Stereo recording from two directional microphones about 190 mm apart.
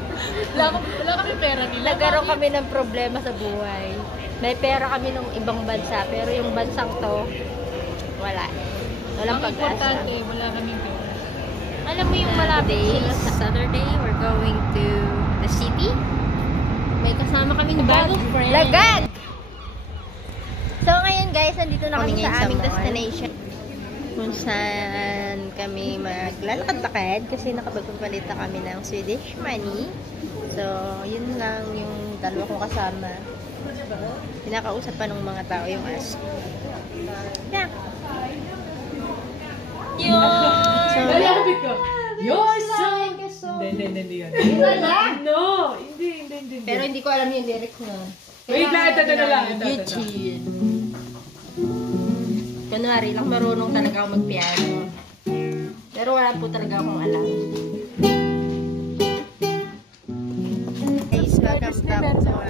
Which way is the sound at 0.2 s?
20° left (ahead or behind).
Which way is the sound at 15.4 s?
Centre (ahead or behind).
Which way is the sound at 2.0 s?
10° right (ahead or behind).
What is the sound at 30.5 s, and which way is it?
Speech, 10° right (ahead or behind).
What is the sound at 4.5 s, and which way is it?
A woman's voice, 5° right (ahead or behind).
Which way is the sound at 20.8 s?
10° right (ahead or behind).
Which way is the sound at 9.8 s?
30° left (ahead or behind).